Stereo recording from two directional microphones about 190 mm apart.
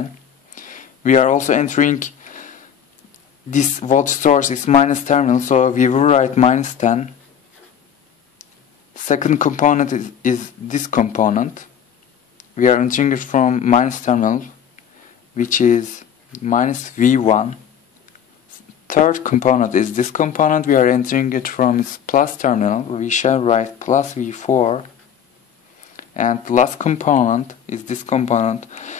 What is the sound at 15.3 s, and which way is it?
Speech, 40° left (ahead or behind).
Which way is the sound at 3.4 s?
40° left (ahead or behind).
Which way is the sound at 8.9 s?
40° left (ahead or behind).